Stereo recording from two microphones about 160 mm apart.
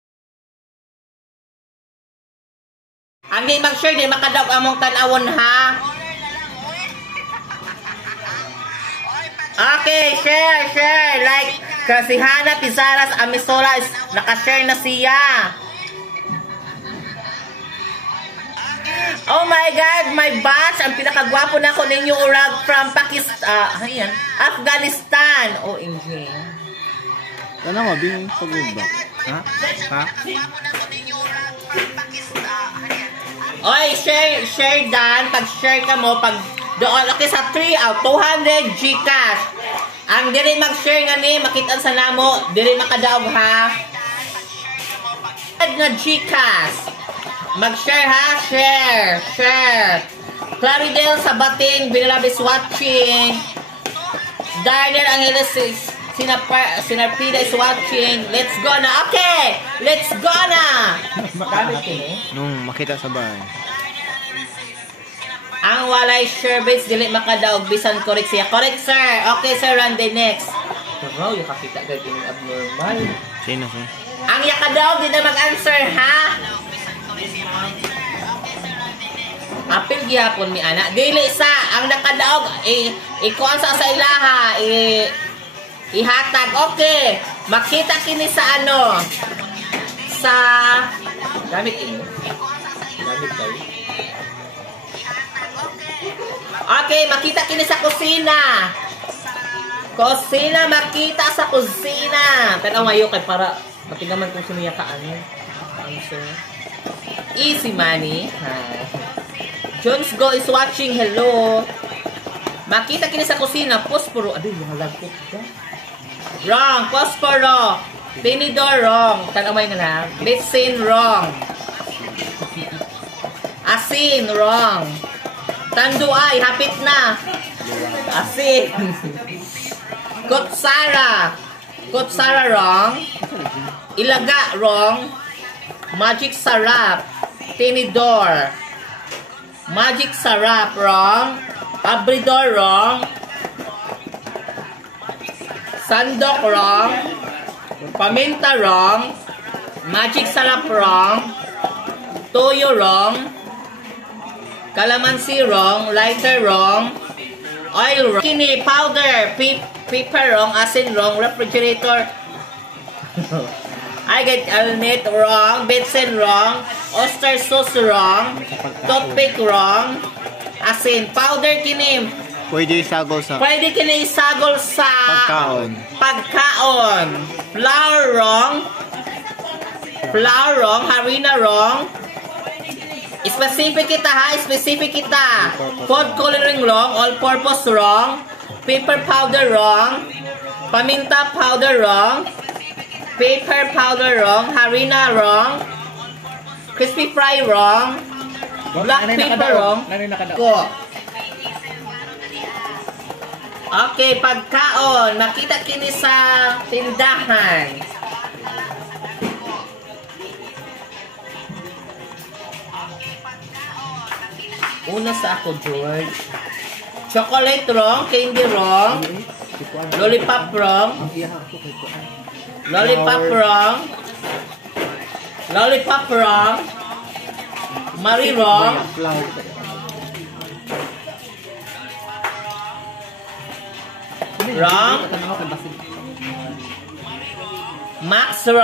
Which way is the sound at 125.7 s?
5° right (ahead or behind).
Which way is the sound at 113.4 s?
5° right (ahead or behind).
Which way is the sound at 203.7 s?
35° right (ahead or behind).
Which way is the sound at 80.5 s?
5° right (ahead or behind).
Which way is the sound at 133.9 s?
5° right (ahead or behind).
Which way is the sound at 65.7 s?
10° right (ahead or behind).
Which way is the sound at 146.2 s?
10° right (ahead or behind).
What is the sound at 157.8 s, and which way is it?
A woman's voice, 10° right (ahead or behind).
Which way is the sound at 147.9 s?
10° right (ahead or behind).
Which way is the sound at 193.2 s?
10° right (ahead or behind).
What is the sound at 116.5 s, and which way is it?
Speech, 10° right (ahead or behind).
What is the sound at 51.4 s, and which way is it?
A woman's voice, 35° right (ahead or behind).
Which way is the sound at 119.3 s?
Centre (ahead or behind).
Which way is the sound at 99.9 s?
10° right (ahead or behind).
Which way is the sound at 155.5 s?
15° right (ahead or behind).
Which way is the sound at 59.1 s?
5° right (ahead or behind).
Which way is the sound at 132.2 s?
10° right (ahead or behind).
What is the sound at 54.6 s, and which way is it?
A woman's voice, 35° right (ahead or behind).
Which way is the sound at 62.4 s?
10° left (ahead or behind).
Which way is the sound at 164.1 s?
10° right (ahead or behind).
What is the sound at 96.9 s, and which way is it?
Speech, 10° right (ahead or behind).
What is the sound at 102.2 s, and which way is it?
Speech, 5° right (ahead or behind).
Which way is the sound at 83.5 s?
5° right (ahead or behind).